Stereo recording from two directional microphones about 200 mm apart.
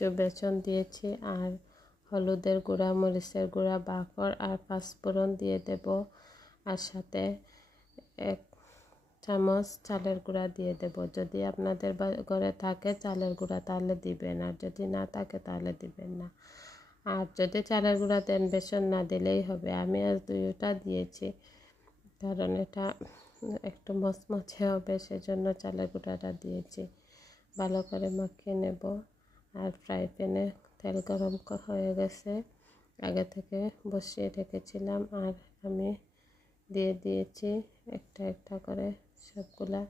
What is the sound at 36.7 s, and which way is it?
Speech, 15° left (ahead or behind).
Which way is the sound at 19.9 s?
15° left (ahead or behind).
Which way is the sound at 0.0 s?
15° left (ahead or behind).